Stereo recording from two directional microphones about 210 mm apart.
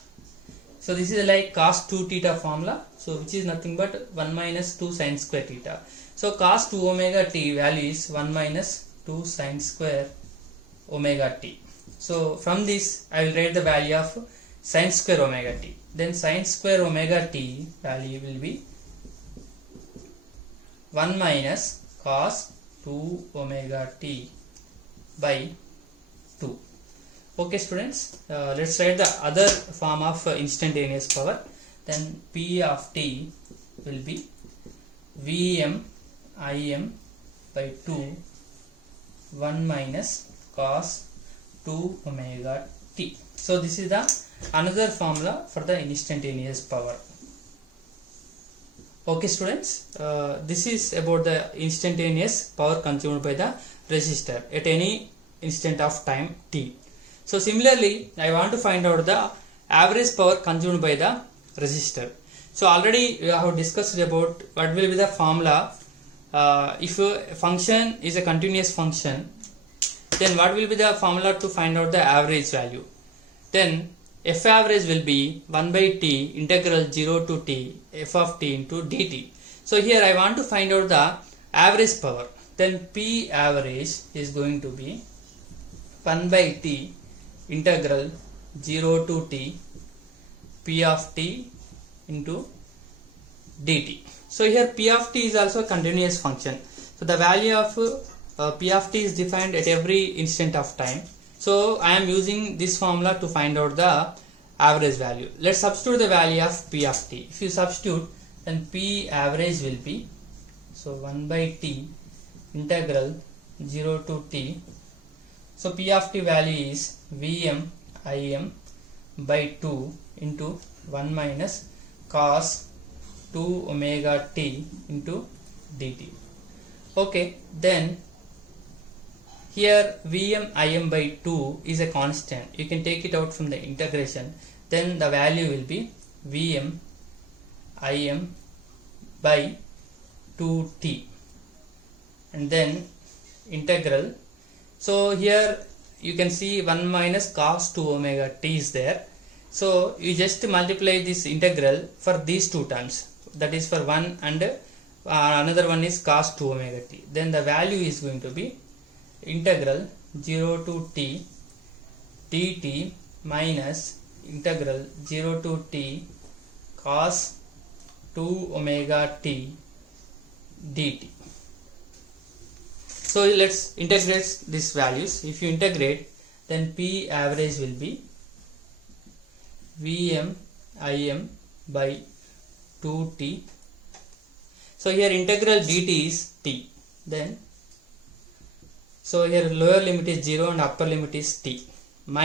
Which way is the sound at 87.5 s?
40° right (ahead or behind).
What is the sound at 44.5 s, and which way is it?
Speech, 40° right (ahead or behind).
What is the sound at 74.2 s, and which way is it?
Speech, 35° right (ahead or behind).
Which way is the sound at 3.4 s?
35° right (ahead or behind).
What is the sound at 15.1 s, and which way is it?
Speech, 45° right (ahead or behind).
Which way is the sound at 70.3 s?
30° right (ahead or behind).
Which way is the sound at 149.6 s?
40° right (ahead or behind).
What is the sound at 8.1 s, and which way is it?
Speech, 40° right (ahead or behind).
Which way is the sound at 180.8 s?
30° right (ahead or behind).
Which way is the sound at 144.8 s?
35° right (ahead or behind).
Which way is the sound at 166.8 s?
40° right (ahead or behind).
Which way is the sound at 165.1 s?
40° right (ahead or behind).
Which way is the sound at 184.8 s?
30° right (ahead or behind).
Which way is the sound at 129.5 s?
40° right (ahead or behind).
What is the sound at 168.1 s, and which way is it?
Speech, 40° right (ahead or behind).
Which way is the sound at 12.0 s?
40° right (ahead or behind).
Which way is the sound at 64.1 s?
35° right (ahead or behind).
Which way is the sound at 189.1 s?
30° right (ahead or behind).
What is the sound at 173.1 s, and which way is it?
Speech, 35° right (ahead or behind).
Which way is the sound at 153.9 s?
40° right (ahead or behind).